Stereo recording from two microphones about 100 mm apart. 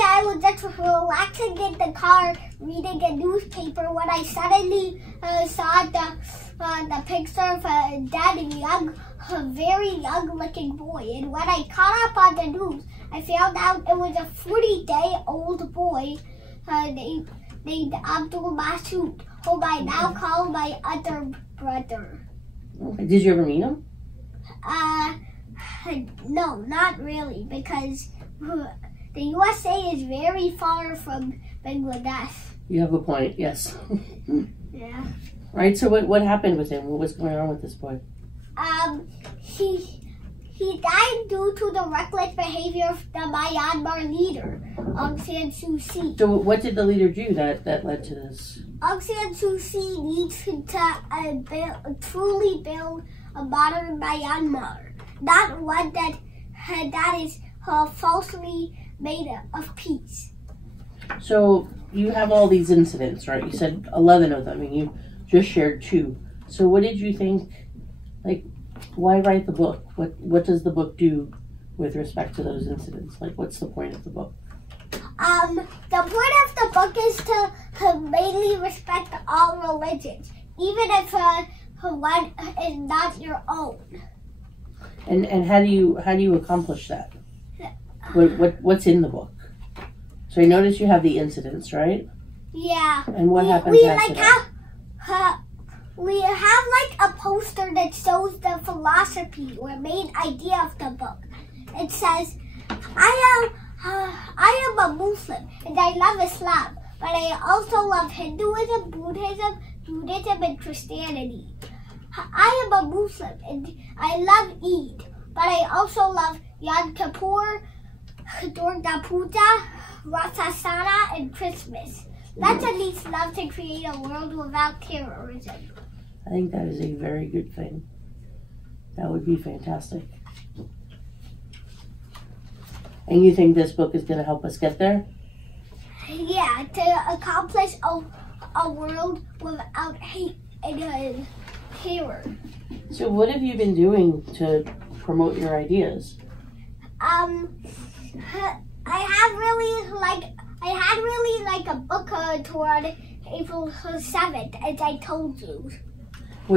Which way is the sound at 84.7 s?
Centre (ahead or behind).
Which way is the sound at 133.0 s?
Centre (ahead or behind).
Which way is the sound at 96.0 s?
15° right (ahead or behind).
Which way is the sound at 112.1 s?
5° right (ahead or behind).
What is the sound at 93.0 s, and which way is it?
A child's voice, 5° left (ahead or behind).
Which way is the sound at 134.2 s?
5° left (ahead or behind).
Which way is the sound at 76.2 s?
20° right (ahead or behind).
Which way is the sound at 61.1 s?
Centre (ahead or behind).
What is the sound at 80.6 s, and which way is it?
Child singing, 5° right (ahead or behind).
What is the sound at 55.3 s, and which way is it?
A child's voice, 15° right (ahead or behind).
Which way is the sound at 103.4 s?
15° right (ahead or behind).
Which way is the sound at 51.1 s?
20° right (ahead or behind).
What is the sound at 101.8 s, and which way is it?
A child's voice, 15° right (ahead or behind).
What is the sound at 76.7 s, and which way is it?
Child singing, 10° right (ahead or behind).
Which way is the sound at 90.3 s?
5° left (ahead or behind).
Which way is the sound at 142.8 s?
Centre (ahead or behind).